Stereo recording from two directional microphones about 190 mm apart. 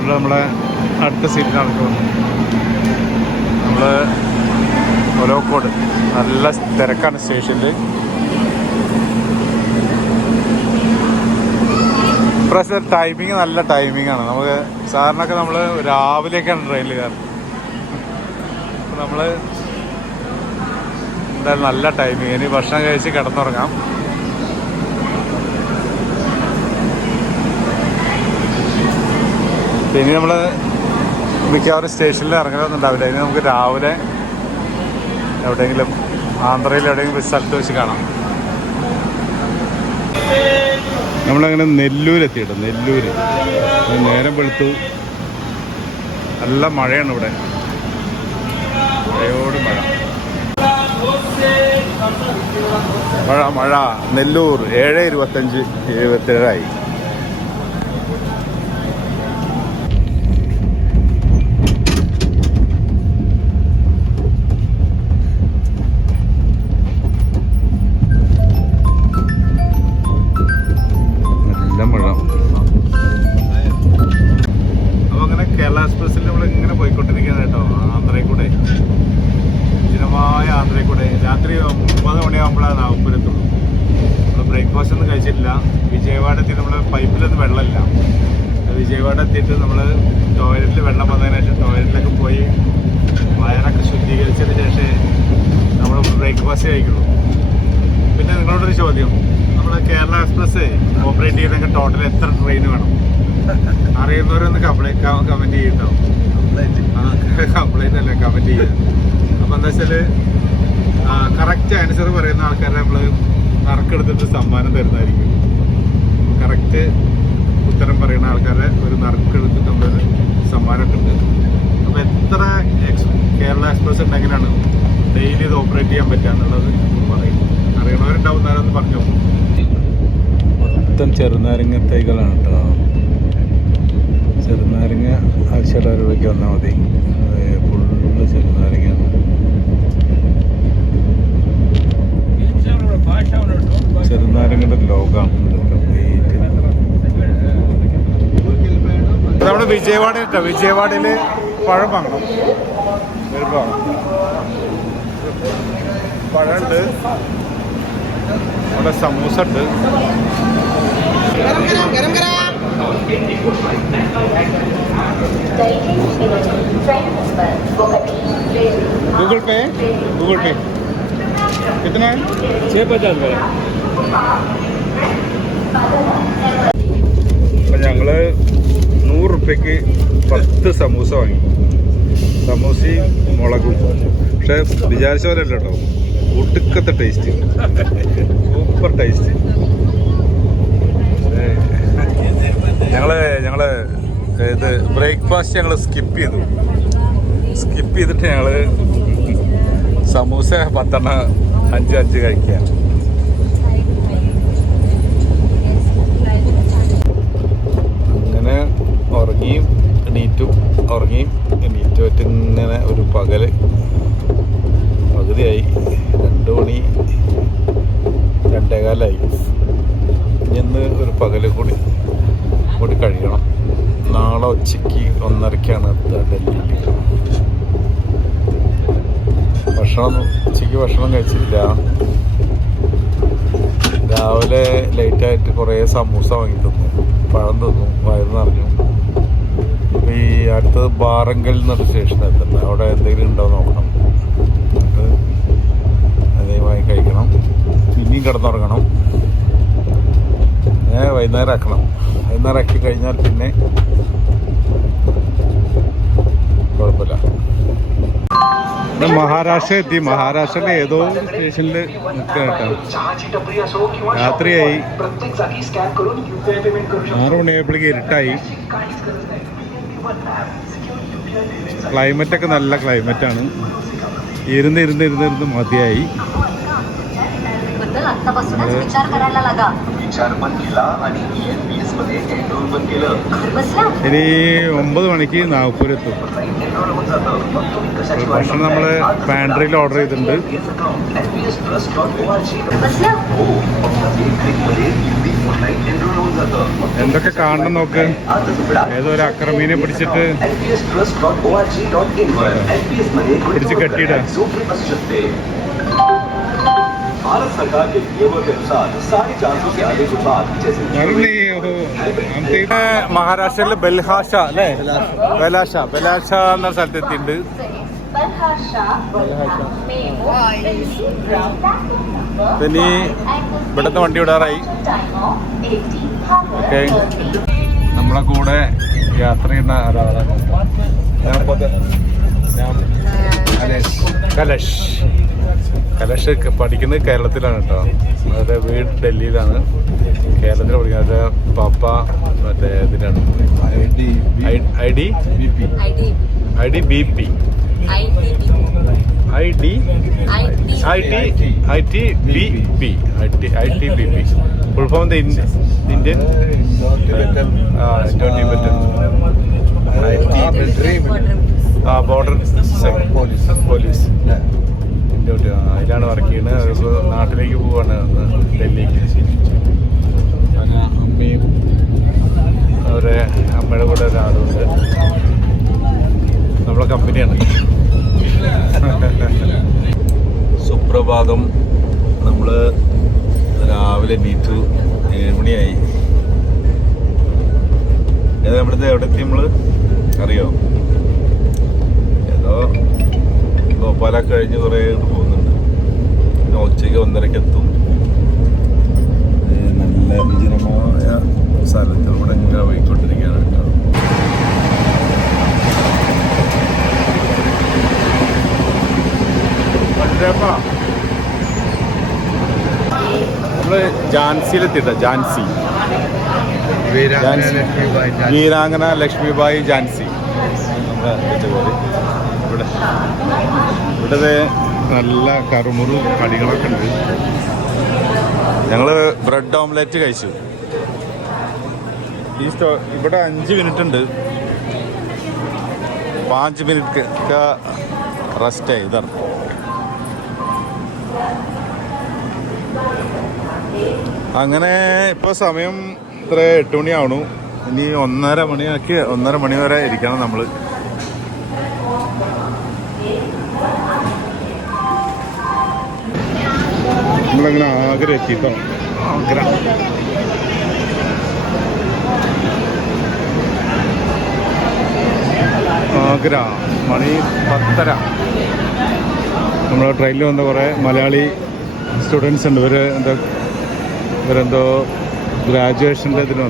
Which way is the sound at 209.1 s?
5° left (ahead or behind).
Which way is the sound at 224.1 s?
5° left (ahead or behind).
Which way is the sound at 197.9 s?
10° right (ahead or behind).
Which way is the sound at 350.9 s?
5° left (ahead or behind).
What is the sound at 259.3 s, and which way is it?
Speech, 15° right (ahead or behind).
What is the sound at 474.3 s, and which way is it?
Speech, 15° right (ahead or behind).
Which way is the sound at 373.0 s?
Centre (ahead or behind).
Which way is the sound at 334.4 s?
Centre (ahead or behind).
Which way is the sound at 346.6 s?
5° left (ahead or behind).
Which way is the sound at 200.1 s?
25° right (ahead or behind).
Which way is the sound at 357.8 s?
10° right (ahead or behind).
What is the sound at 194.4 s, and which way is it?
Speech, 15° right (ahead or behind).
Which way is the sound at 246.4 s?
10° left (ahead or behind).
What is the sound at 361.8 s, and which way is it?
Speech, 5° right (ahead or behind).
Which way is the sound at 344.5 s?
Centre (ahead or behind).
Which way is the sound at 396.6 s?
Centre (ahead or behind).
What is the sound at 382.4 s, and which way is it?
Speech, centre (ahead or behind).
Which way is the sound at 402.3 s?
10° left (ahead or behind).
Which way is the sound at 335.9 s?
5° right (ahead or behind).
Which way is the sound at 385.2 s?
Centre (ahead or behind).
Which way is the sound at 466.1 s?
15° right (ahead or behind).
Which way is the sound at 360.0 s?
10° right (ahead or behind).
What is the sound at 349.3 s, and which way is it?
Speech, 5° left (ahead or behind).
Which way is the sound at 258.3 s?
Centre (ahead or behind).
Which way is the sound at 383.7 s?
Centre (ahead or behind).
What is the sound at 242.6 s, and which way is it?
Speech, 10° left (ahead or behind).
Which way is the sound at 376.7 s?
5° right (ahead or behind).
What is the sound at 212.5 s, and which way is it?
Vehicle, centre (ahead or behind).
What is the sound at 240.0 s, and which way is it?
Vehicle, 10° left (ahead or behind).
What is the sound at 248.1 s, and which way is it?
A man's voice, 10° left (ahead or behind).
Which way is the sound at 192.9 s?
10° right (ahead or behind).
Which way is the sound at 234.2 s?
10° left (ahead or behind).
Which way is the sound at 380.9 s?
5° left (ahead or behind).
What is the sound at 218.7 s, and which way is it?
Vehicle, centre (ahead or behind).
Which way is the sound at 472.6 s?
40° left (ahead or behind).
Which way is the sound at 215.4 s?
Centre (ahead or behind).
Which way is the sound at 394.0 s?
Centre (ahead or behind).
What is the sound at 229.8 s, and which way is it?
Speech, 10° left (ahead or behind).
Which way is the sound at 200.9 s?
5° right (ahead or behind).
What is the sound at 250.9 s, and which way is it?
Speech, 10° left (ahead or behind).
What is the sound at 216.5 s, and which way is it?
Vehicle, centre (ahead or behind).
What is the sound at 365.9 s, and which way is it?
Speech, 10° right (ahead or behind).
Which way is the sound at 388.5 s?
5° left (ahead or behind).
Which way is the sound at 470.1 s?
15° right (ahead or behind).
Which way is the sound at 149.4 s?
5° left (ahead or behind).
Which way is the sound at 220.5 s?
5° left (ahead or behind).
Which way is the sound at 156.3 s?
15° right (ahead or behind).